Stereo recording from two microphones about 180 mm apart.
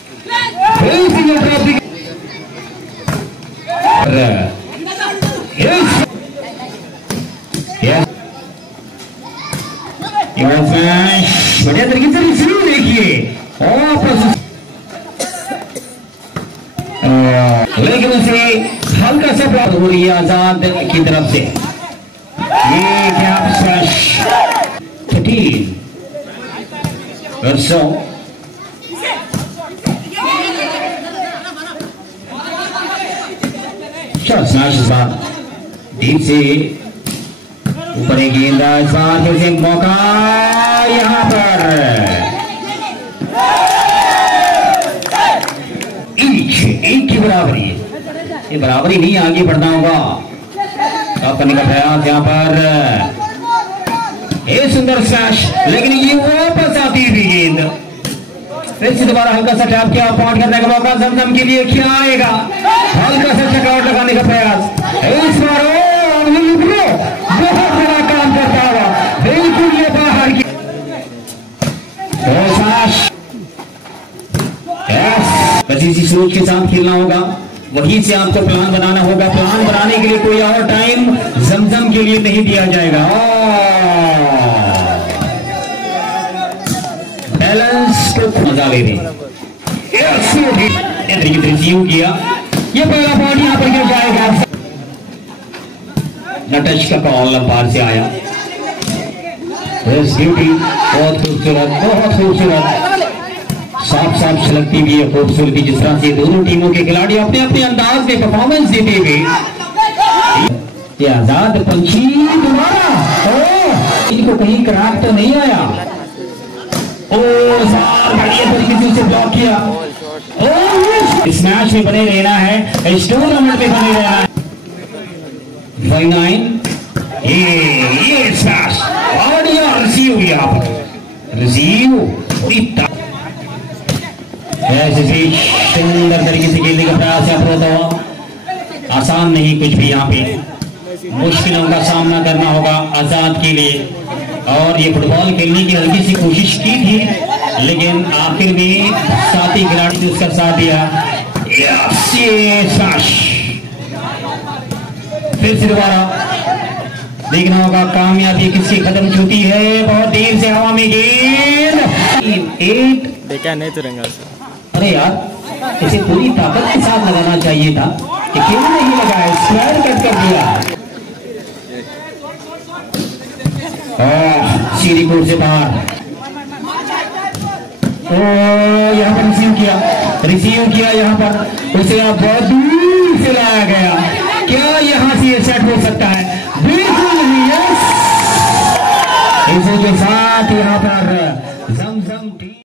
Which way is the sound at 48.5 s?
70° left (ahead or behind).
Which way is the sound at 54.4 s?
70° left (ahead or behind).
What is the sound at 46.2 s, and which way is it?
Beatboxing, 65° left (ahead or behind).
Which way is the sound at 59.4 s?
60° left (ahead or behind).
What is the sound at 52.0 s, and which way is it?
A man's voice, 70° left (ahead or behind).